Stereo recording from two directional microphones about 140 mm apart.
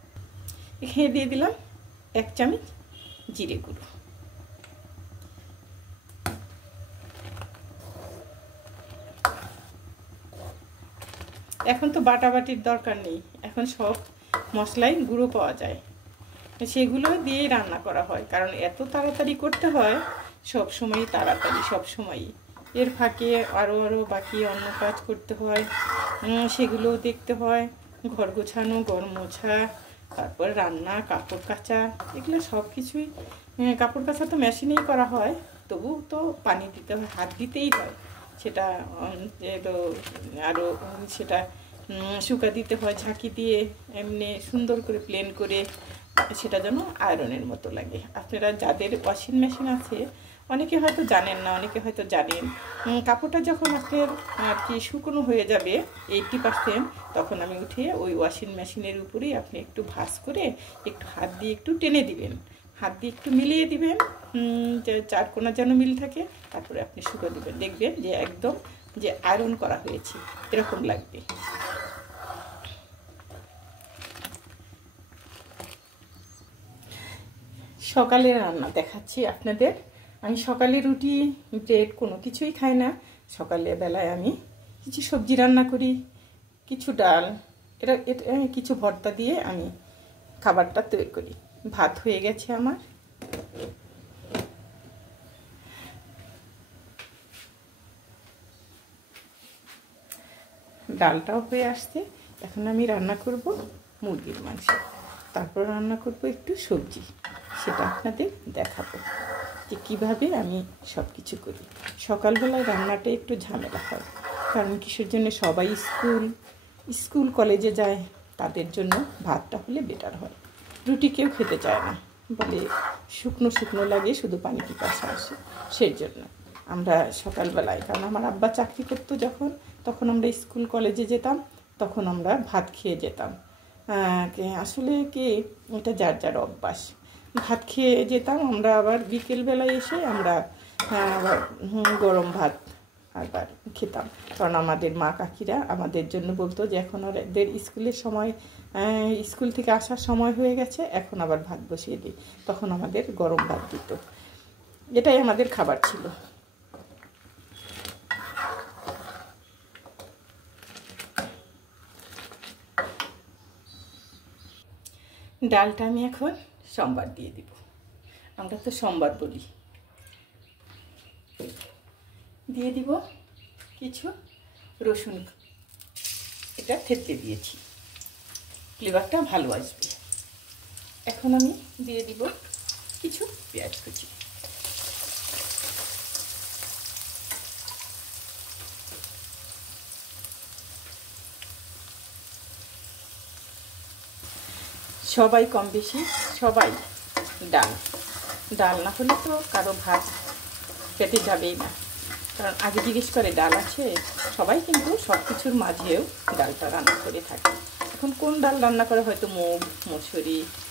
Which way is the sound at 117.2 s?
25° right (ahead or behind).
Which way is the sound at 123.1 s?
35° right (ahead or behind).